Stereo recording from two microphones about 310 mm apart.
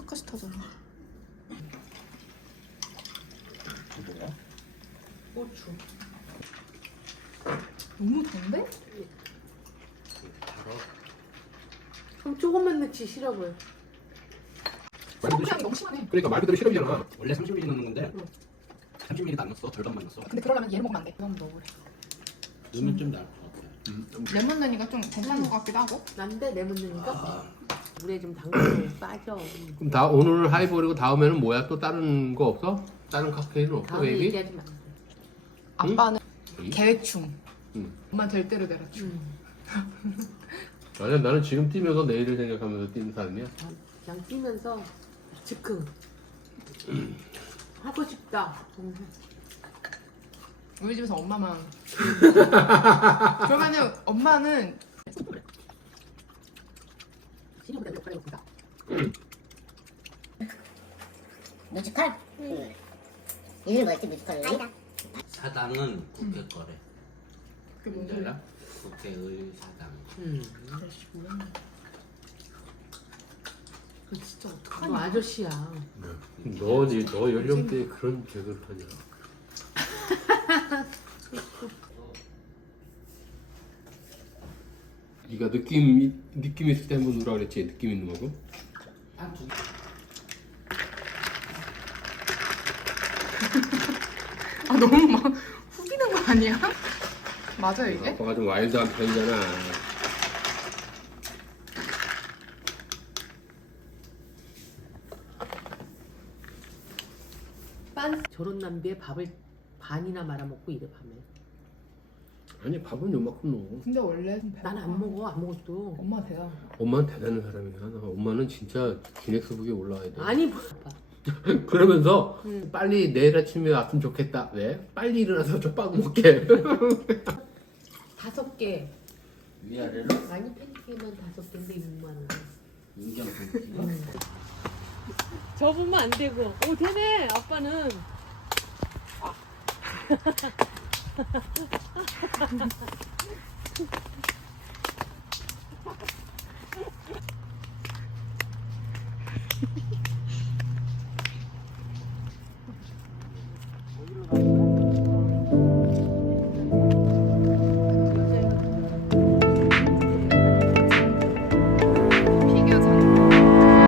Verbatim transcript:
끝까지 타잖아. 뭐야? 고추. 너무 단데? 달아. 그럼 조금만 넣지 시럽을. 그냥 너무 심하네. 그러니까 말 그대로 시럽이잖아. 원래 삼십 밀리리터 넣는 건데 응. 삼십 밀리리터 안 넣었어. 절반만 넣었어. 근데 그러려면 얘를 먹으면 안 돼. 그럼 넣으래. 넣으면 좀 나을 것 같아. 음. 레몬 넣으니까 좀 괜찮은 것 같기도 하고. 난데 레몬 넣으니까 아. 물에 좀 담그면 빠져. 그럼 다 오늘 하이볼이고 다음에는 뭐야? 또 다른 거 없어? 다른 칵테일은 없어? 베이비? 아빠는 응? 계획충. 응. 엄마 될 대로 내라충. 응. 아니야 나는 지금 뛰면서 내일을 생각하면서 뛰는 사람이야. 그냥 뛰면서 즉흥. 음. 하고 싶다. 우리 집에서 엄마만. 그러면은 엄마는 신호보다 몇 가지 먹자. 뮤지컬? 응. 이름이 뭐였지 뮤지컬? 아니다. 사당은 국회 거래. 그게 뭔 소리야? 국회의 사당. 음. 그 진짜 어떡하냐. 너 아저씨야. 네. 너, 너 연령대에 그런 개그를 하냐. 네가 느낌 느낌 있을 때 한번 누라 그랬지. 느낌 있는 거고. 한 두 개. 아 너무 막 후기는 거 아니야? 맞아요 이게? 아빠가 좀 와일드한 편이잖아. 빤 저런 남비에 밥을 반이나 말아먹고 이래 밤에. 아니 밥은 요만큼 넣어. 근데 원래 난 안 먹어 아무것도. 엄마 대단. 엄마는 대단한 사람이야. 엄마는 진짜 기네스북에 올라와야 돼. 아니 뭐. 그러면서 음. 빨리 내일 아침에 왔으면 좋겠다. 왜? 빨리 일어나서 족밥 먹게. 다섯 개. 위아래로? 아니 팬케이크만 다섯 개인데 육만 원. 인경 팬케이크? 응. 접으면 안 되고. 오 되네 아빠는. 아.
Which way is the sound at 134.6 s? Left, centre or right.
Centre.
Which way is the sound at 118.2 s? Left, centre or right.
Centre.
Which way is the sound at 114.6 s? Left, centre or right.
Centre.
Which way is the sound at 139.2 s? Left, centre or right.
Centre.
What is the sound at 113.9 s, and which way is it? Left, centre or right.
Speech, left.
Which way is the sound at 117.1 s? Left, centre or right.
Centre.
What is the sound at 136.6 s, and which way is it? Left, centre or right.
A man's voice, centre.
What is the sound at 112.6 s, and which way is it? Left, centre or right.
Speech, centre.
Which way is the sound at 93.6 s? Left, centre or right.
Centre.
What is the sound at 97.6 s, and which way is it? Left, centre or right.
Speech, centre.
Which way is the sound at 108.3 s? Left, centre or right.
Centre.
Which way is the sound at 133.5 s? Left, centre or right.
Centre.